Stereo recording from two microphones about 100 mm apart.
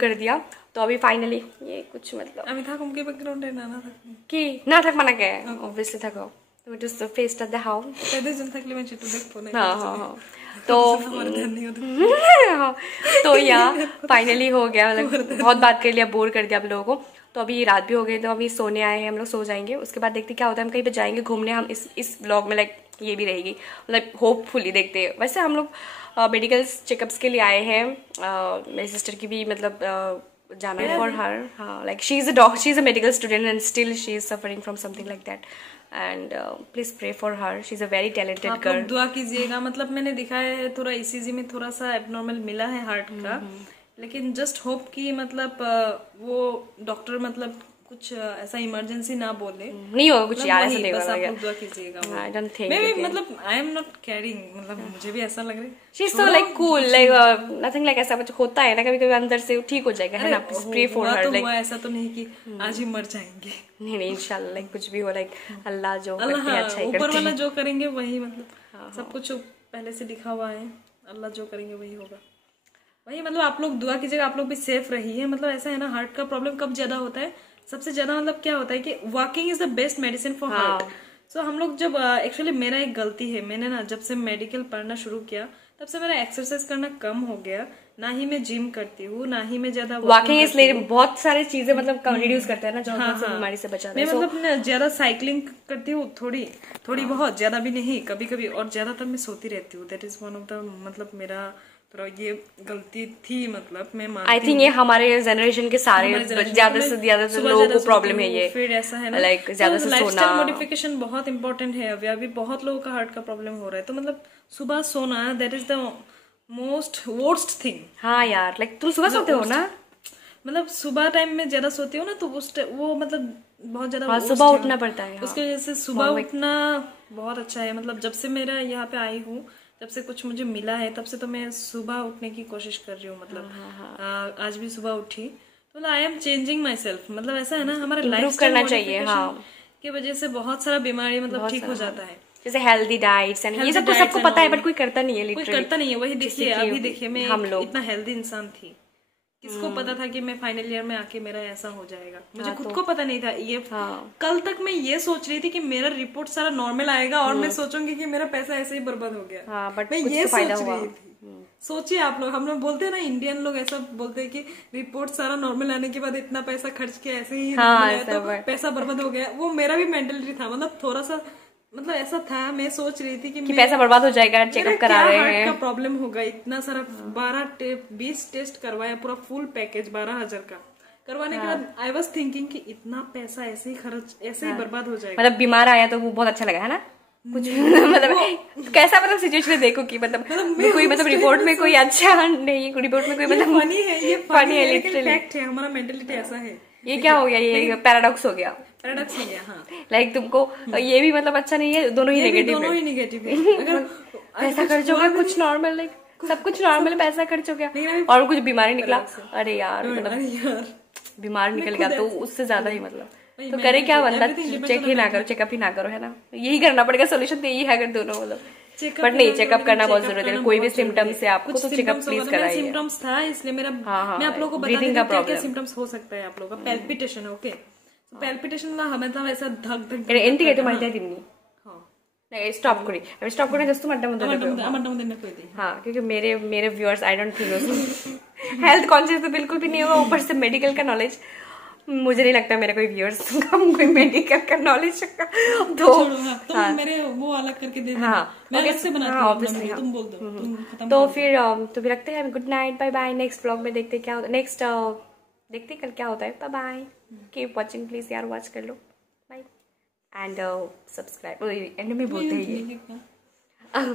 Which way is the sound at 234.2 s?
90° right.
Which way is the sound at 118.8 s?
Centre (ahead or behind).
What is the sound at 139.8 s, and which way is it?
A woman's voice, 45° right (ahead or behind).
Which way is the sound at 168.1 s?
10° left (ahead or behind).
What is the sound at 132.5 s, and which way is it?
A woman's voice, 45° right (ahead or behind).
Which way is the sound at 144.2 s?
5° right (ahead or behind).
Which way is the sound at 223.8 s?
5° left (ahead or behind).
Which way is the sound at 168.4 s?
50° right (ahead or behind).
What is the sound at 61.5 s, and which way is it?
A woman's voice, 35° right (ahead or behind).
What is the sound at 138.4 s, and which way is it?
A woman's voice, 5° left (ahead or behind).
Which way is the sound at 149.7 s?
35° right (ahead or behind).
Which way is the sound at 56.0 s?
10° left (ahead or behind).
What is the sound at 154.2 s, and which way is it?
A woman's voice, 35° right (ahead or behind).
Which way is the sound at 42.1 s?
25° right (ahead or behind).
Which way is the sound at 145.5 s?
45° right (ahead or behind).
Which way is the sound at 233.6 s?
20° right (ahead or behind).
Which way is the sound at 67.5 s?
40° right (ahead or behind).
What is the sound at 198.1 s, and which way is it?
A woman's voice, 15° right (ahead or behind).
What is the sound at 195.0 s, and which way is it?
A woman's voice, 45° right (ahead or behind).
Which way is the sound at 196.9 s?
Centre (ahead or behind).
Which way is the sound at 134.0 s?
45° right (ahead or behind).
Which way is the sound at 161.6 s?
45° right (ahead or behind).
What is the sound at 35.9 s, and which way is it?
A woman's voice, 5° left (ahead or behind).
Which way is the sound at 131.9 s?
30° right (ahead or behind).